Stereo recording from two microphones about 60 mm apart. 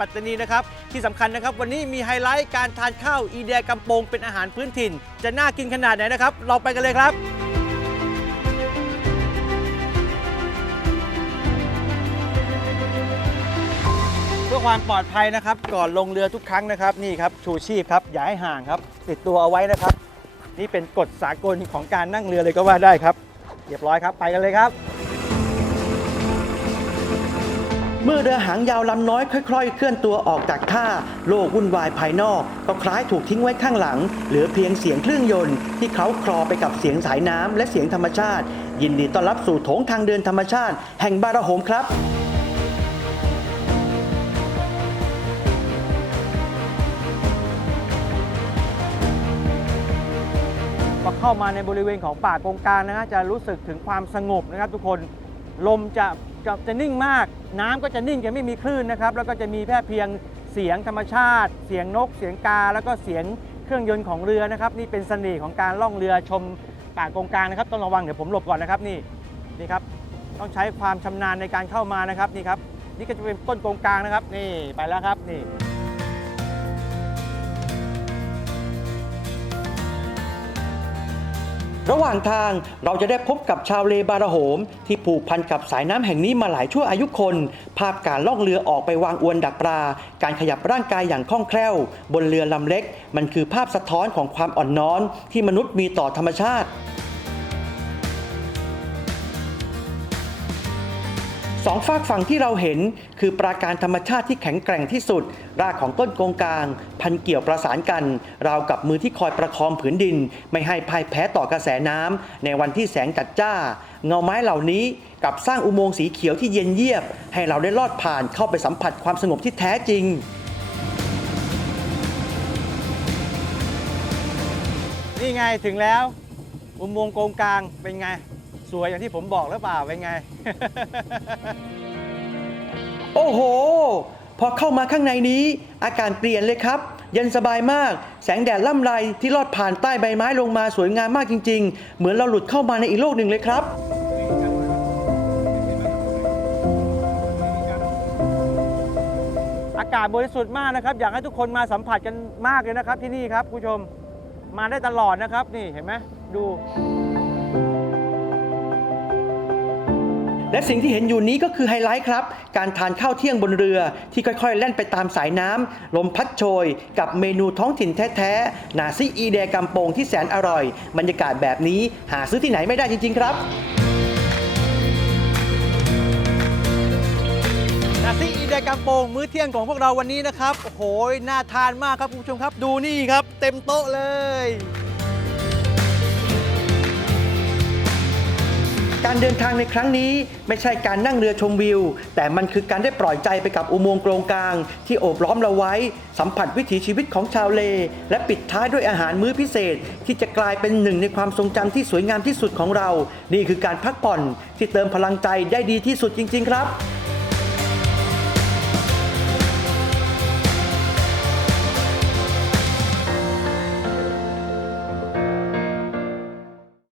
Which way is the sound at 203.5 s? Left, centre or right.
Centre.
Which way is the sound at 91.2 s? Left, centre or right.
Centre.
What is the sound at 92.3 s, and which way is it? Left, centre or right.
Speech, centre.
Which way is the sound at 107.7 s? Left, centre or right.
Centre.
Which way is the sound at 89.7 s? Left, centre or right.
Centre.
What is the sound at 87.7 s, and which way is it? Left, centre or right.
Speech, centre.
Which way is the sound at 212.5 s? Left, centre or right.
Centre.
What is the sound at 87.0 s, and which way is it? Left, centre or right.
Speech, centre.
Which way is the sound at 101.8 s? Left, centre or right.
Left.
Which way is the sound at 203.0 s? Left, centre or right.
Left.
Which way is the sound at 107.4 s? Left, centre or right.
Centre.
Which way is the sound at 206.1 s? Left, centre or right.
Centre.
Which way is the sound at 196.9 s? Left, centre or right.
Left.